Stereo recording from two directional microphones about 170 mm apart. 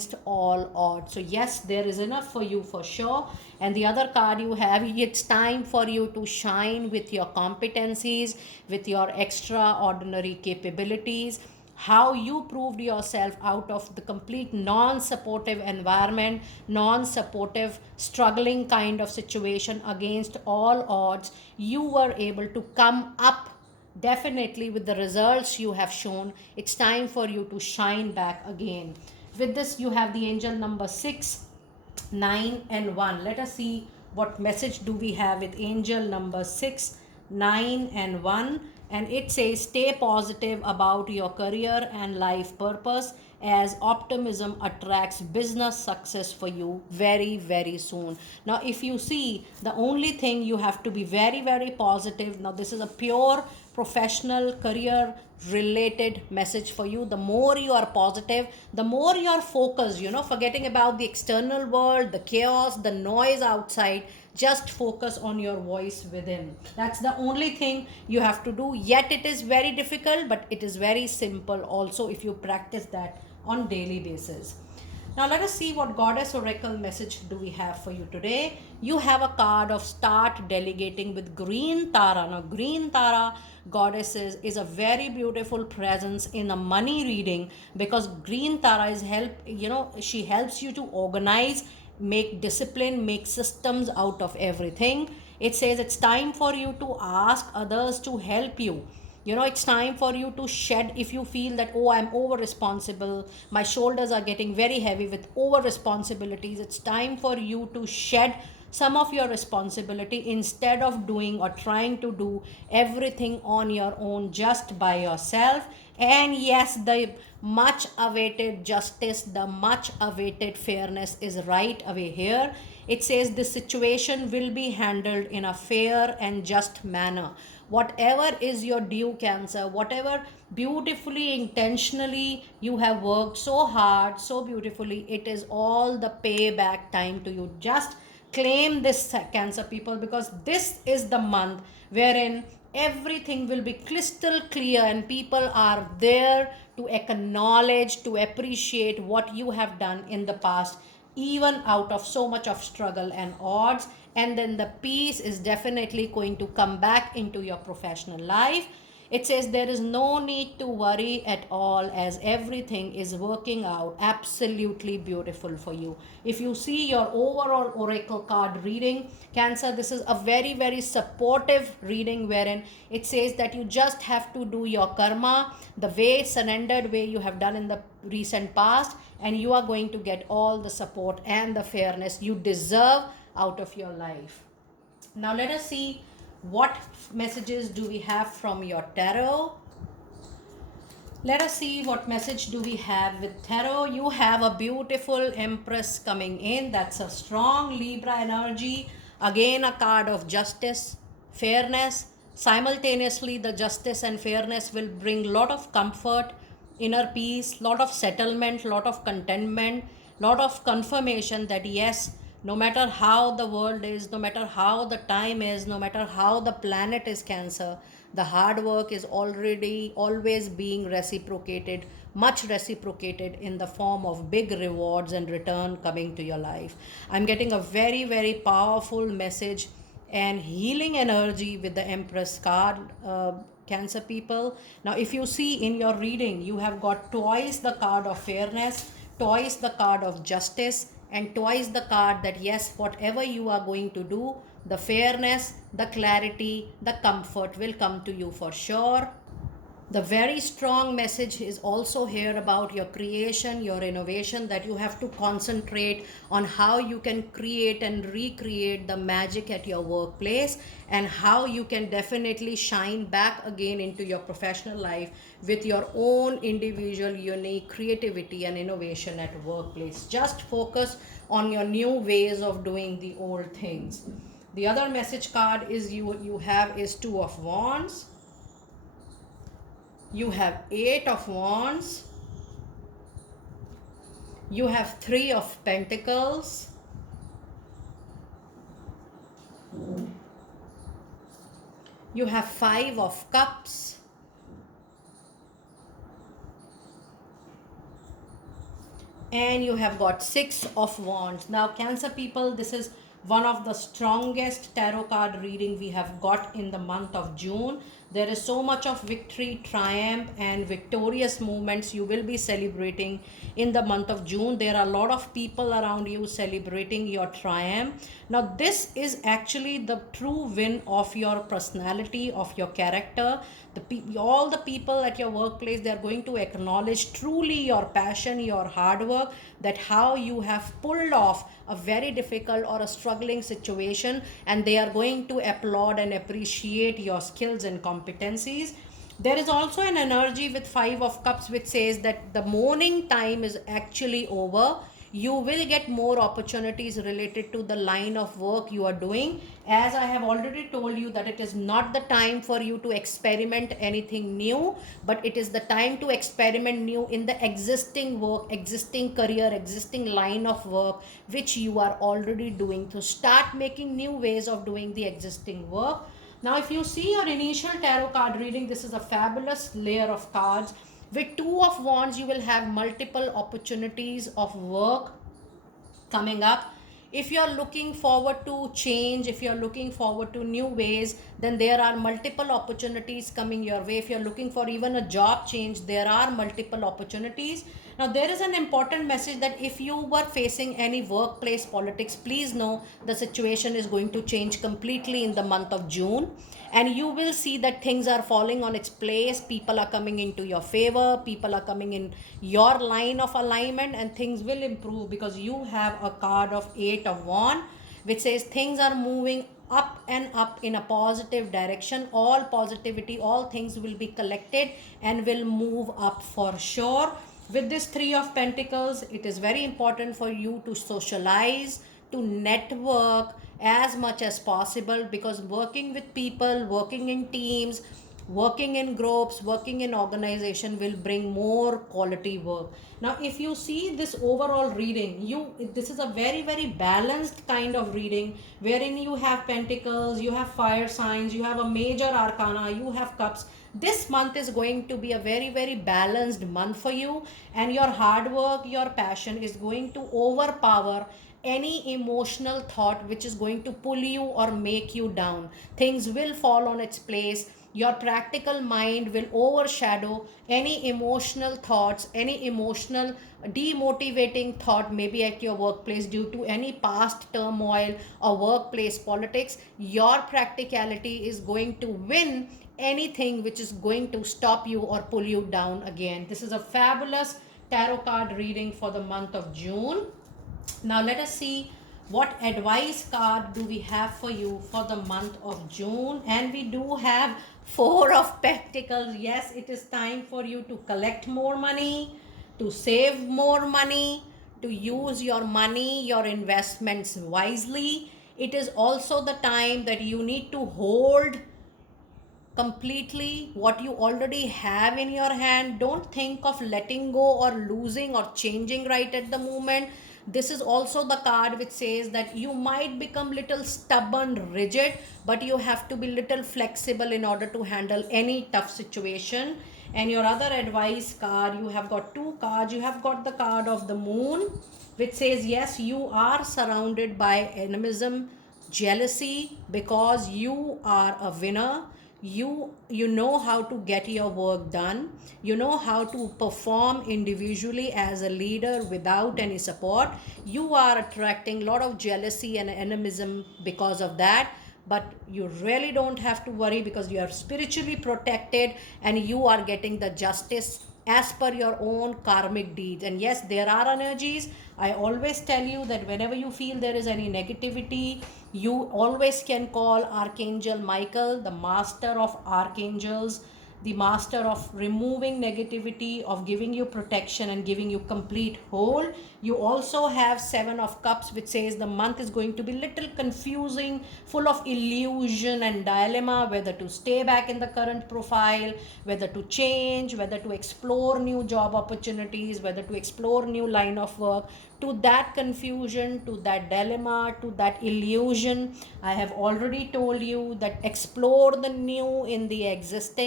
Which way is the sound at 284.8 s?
55° left (ahead or behind).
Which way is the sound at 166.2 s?
40° left (ahead or behind).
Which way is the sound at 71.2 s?
45° left (ahead or behind).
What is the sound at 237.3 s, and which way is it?
A woman's voice, 45° left (ahead or behind).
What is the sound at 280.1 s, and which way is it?
A woman's voice, 50° left (ahead or behind).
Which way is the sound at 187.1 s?
40° left (ahead or behind).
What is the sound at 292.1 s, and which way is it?
A woman's voice, 50° left (ahead or behind).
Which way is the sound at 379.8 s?
50° left (ahead or behind).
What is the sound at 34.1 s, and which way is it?
A woman's voice, 45° left (ahead or behind).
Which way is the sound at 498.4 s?
45° left (ahead or behind).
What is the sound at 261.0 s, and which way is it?
A woman's voice, 55° left (ahead or behind).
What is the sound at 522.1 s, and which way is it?
Speech, 45° left (ahead or behind).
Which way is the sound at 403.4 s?
45° left (ahead or behind).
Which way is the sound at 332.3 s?
50° left (ahead or behind).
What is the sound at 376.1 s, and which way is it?
A woman's voice, 40° left (ahead or behind).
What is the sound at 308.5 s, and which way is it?
Speech, 45° left (ahead or behind).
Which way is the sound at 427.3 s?
50° left (ahead or behind).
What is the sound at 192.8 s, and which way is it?
A woman's voice, 40° left (ahead or behind).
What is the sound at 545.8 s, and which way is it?
A woman's voice, 45° left (ahead or behind).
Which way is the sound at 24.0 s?
40° left (ahead or behind).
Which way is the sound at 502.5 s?
50° left (ahead or behind).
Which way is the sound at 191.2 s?
40° left (ahead or behind).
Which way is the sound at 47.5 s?
50° left (ahead or behind).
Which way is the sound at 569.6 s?
40° left (ahead or behind).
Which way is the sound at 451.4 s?
45° left (ahead or behind).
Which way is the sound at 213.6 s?
45° left (ahead or behind).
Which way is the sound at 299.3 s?
50° left (ahead or behind).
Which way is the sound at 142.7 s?
40° left (ahead or behind).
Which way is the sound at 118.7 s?
45° left (ahead or behind).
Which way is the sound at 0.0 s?
45° left (ahead or behind).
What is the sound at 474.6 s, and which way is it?
Speech, 50° left (ahead or behind).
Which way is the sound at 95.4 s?
40° left (ahead or behind).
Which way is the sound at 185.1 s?
40° left (ahead or behind).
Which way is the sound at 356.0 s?
50° left (ahead or behind).